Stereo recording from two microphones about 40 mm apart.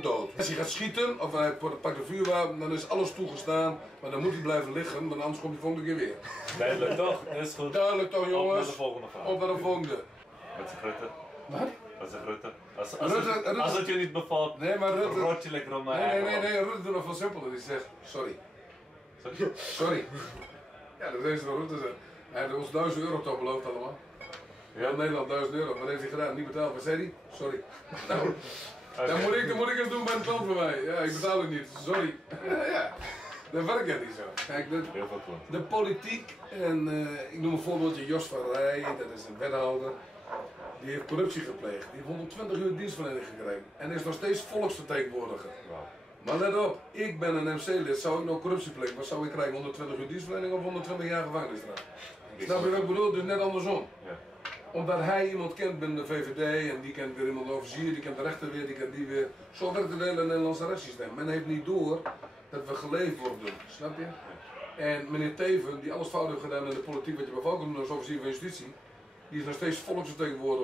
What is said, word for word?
dood. Als hij gaat schieten of hij pakt een vuurwapen, dan is alles toegestaan, maar dan moet hij blijven liggen, want anders komt hij volgende keer weer. Duidelijk toch? Dat is goed. Duidelijk toch jongens? Op naar de volgende vraag. Op naar de volgende. Wat is Rutte? Wat? Wat is Rutte? Als, als, Rutte, het, Rutte, als het je niet bevalt, nee, maar Rutte, rot je lekker om naar Nee, nee, nee, nee, Rutte doet nog veel simpeler. Die zegt, sorry. Sorry? Sorry. Ja, dat is wat Rutte zegt. Hij heeft ons duizend euro toch beloofd allemaal. Ja, in Nederland duizend euro. Wat heeft hij gedaan? Niet betaald. Wat zei hij? Sorry. Nou, okay. dan, moet ik, dan moet ik eens doen bij een klant van mij. Ja, ik betaal het niet. Sorry. Ja, dat werkt het niet zo. Kijk, de, de politiek en uh, ik noem een voorbeeldje Jos van Rij, dat is een wethouder. Die heeft corruptie gepleegd. Die heeft honderdtwintig uur dienstverlening gekregen. En is nog steeds volksvertegenwoordiger. Wow. Maar let op, ik ben een M C-lid, zou ik nog corruptie plegen? Wat zou ik krijgen? honderdtwintig uur dienstverlening of honderdtwintig jaar gevangenisstraf? Snap je wat ik bedoel? Dus net andersom. Ja. Omdat hij iemand kent binnen de V V D en die kent weer iemand officier, die kent de rechter weer, die kent die weer. Zo werkt het hele Nederlandse rechtssysteem. Men heeft niet door dat we geleefd worden, snap je? En meneer Teven, die alles fout heeft gedaan in de politiek, wat je bij Valken noemt als officier van justitie, die is nog steeds volksvertegenwoordiger.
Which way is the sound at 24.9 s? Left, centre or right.
Centre.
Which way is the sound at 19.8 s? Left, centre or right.
Centre.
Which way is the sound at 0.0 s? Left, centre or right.
Centre.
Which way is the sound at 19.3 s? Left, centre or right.
Centre.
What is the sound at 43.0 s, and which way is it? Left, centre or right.
A man's voice, centre.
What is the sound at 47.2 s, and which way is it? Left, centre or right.
Speech, centre.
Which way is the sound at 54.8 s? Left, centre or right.
Centre.